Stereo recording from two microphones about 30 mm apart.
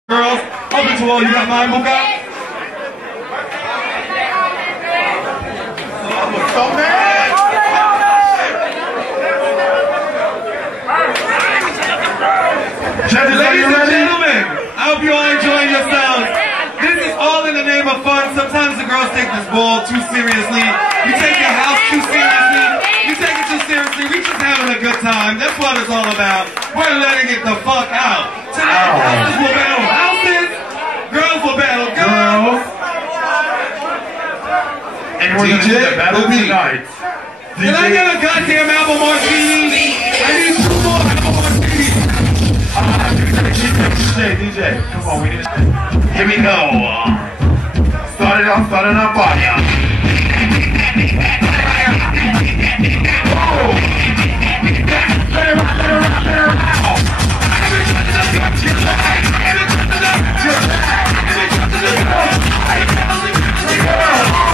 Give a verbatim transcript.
Open semua juga main buka. Ladies and gentlemen, I hope you all enjoy yourselves. This is all in the name of fun. Sometimes the girls take this ball too seriously. You take your house too seriously. You take it too seriously. We just having a good time. That's what it's all about. We're letting it the fuck out. Tonight, houses will battle houses. Girls will battle girls. And we're going to do the battle tonight. Can I get a goddamn apple martini? I need two more apple martinis. D J, D J, come on, we need to... Here we go. Start it off, start it on fire. Oh! Let it rock, let it rock, let it rock. Every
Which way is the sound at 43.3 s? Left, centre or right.
Centre.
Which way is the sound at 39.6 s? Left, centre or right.
Centre.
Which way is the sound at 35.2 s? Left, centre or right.
Centre.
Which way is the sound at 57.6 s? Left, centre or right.
Centre.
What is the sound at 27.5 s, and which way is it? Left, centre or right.
A man's voice, right.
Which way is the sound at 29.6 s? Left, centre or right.
Centre.